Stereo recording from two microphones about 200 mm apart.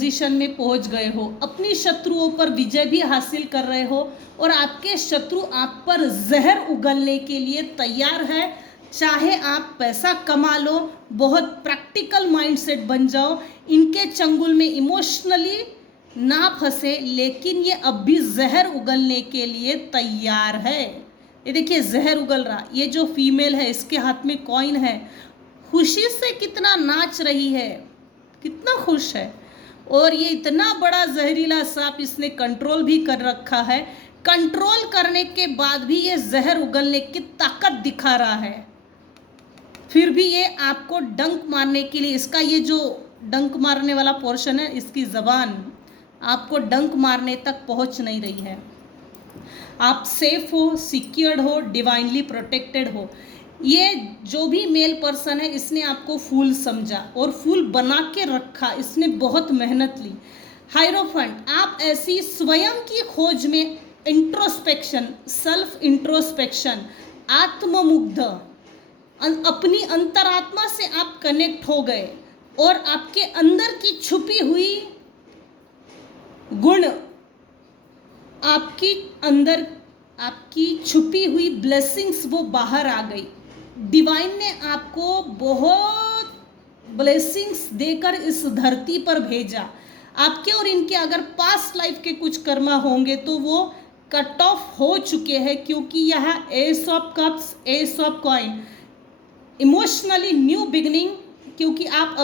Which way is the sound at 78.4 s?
50° left (ahead or behind).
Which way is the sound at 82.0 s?
50° left (ahead or behind).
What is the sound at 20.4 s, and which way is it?
A woman's voice, 50° left (ahead or behind).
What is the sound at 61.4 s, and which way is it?
A woman's voice, 50° left (ahead or behind).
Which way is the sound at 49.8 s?
50° left (ahead or behind).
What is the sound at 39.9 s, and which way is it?
A woman's voice, 55° left (ahead or behind).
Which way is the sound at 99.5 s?
50° left (ahead or behind).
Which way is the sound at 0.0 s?
45° left (ahead or behind).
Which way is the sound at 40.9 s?
55° left (ahead or behind).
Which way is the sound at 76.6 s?
50° left (ahead or behind).